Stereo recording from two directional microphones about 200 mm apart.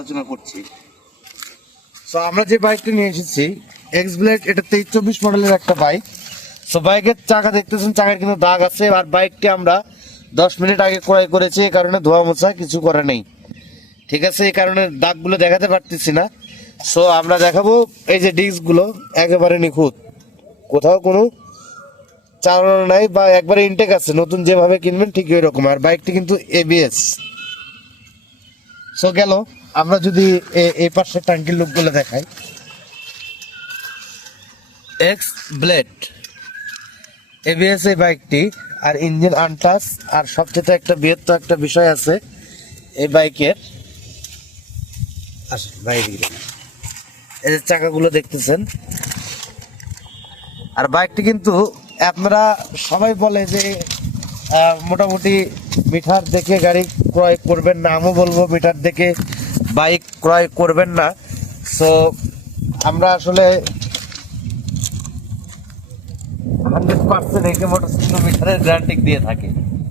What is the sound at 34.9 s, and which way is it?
Speech, 60° left (ahead or behind).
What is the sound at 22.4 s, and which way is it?
A man's voice, 35° left (ahead or behind).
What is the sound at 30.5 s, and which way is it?
Speech, 30° left (ahead or behind).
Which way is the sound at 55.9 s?
30° left (ahead or behind).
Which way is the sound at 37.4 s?
55° left (ahead or behind).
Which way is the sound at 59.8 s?
30° left (ahead or behind).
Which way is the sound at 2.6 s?
35° left (ahead or behind).